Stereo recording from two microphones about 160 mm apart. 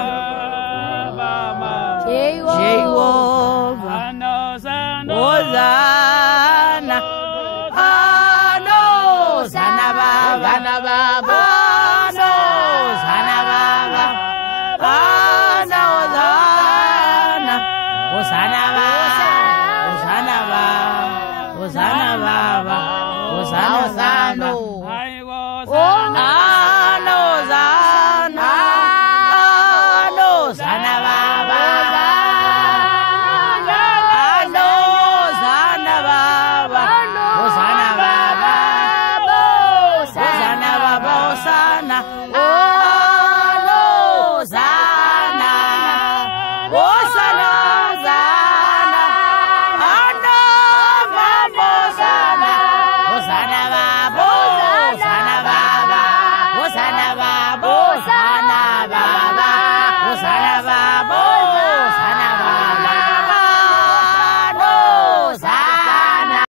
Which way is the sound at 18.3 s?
40° left (ahead or behind).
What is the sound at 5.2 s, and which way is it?
Music, 45° left (ahead or behind).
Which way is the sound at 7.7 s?
45° left (ahead or behind).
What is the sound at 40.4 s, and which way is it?
Music, 40° left (ahead or behind).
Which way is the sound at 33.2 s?
55° right (ahead or behind).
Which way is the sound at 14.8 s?
45° left (ahead or behind).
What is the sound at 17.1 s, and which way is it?
Baby cry, 40° left (ahead or behind).